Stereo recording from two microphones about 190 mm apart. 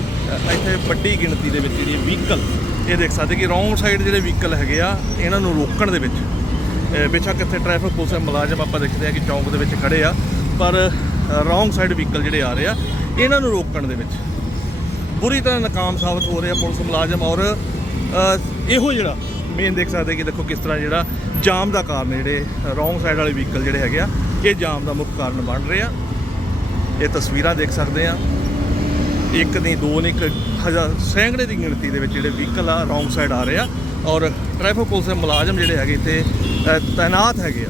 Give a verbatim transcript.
ਇੱਥੇ ਵੱਡੀ ਗਿਣਤੀ ਦੇ ਵਿੱਚ ਜਿਹੜੀ ਵਹੀਕਲ ਇਹ ਦੇਖ ਸਕਦੇ ਕਿ ਰੌਂਗ ਸਾਈਡ ਜਿਹੜੇ ਵਹੀਕਲ ਹੈਗੇ ਆ ਇਹਨਾਂ ਨੂੰ ਰੋਕਣ ਦੇ ਵਿੱਚ ਬੇਸ਼ੱਕ ਇੱਥੇ ਟ੍ਰੈਫਿਕ ਪੁਲਿਸ ਮੁਲਾਜ਼ਮ ਆਪਾਂ ਦੇਖਦੇ ਆ ਕਿ ਚੌਂਕ ਦੇ ਵਿੱਚ ਖੜੇ ਆ, ਪਰ ਰੌਂਗ ਸਾਈਡ ਵਹੀਕਲ ਜਿਹੜੇ ਆ ਰਹੇ ਆ ਇਹਨਾਂ ਨੂੰ ਰੋਕਣ ਦੇ ਵਿੱਚ ਬੁਰੀ ਤਰ੍ਹਾਂ ਨਾਕਾਮ ਸਾਬਤ ਹੋ ਰਿਹਾ ਪੁਲਿਸ ਮੁਲਾਜ਼ਮ। ਔਰ ਇਹੋ ਜਿਹੜਾ ਮੇਨ ਦੇਖ ਸਕਦੇ ਕਿ ਦੇਖੋ ਕਿਸ ਤਰ੍ਹਾਂ ਜਿਹੜਾ ਜਾਮ ਦਾ ਕਾਰਨ ਜਿਹੜੇ ਰੌਂਗ ਸਾਈਡ ਵਾਲੇ ਵਹੀਕਲ ਜਿਹੜੇ ਹੈਗੇ ਆ ਇਹ ਜਾਮ ਦਾ ਮੁੱਖ ਕਾਰਨ ਬਣ ਰਹੇ ਆ। ਇਹ ਤਸਵੀਰਾਂ ਦੇਖ ਸਕਦੇ ਆ, ਇੱਕ ਨਹੀਂ ਦੋ ਨਹੀਂ ਹਜ਼ਾਰ ਸੈਂਕੜੇ ਦੀ ਗਿਣਤੀ ਦੇ ਵਿੱਚ ਜਿਹੜੇ ਵਹੀਕਲ ਆ ਰੌਂਗ ਸਾਈਡ ਆ ਰਹੇ ਆ ਔਰ ਟ੍ਰੈਫਿਕ ਪੁਲਿਸ ਦੇ ਮੁਲਾਜ਼ਮ ਜਿਹੜੇ ਹੈਗੇ ਇੱਥੇ ਤੈਨਾਤ ਹੈਗੇ ਆ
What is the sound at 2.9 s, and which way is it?
Speech, 10° left (ahead or behind).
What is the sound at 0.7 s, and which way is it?
Speech, 20° left (ahead or behind).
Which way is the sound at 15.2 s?
10° left (ahead or behind).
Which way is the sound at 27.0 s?
15° left (ahead or behind).